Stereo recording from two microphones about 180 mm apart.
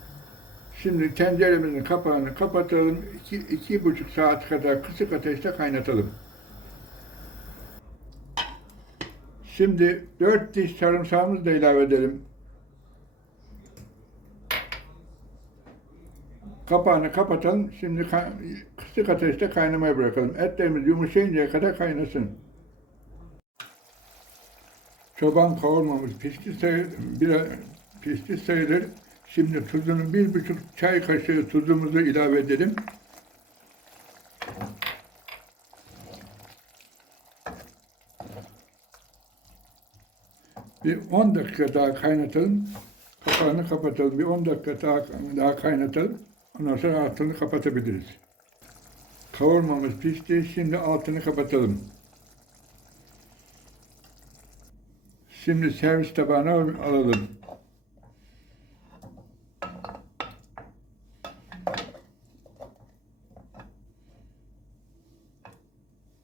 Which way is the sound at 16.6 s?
50° right (ahead or behind).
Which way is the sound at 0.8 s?
65° right (ahead or behind).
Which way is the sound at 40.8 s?
70° right (ahead or behind).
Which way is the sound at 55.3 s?
65° right (ahead or behind).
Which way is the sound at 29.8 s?
65° right (ahead or behind).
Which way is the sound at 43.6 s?
60° right (ahead or behind).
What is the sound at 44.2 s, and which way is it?
Speech, 60° right (ahead or behind).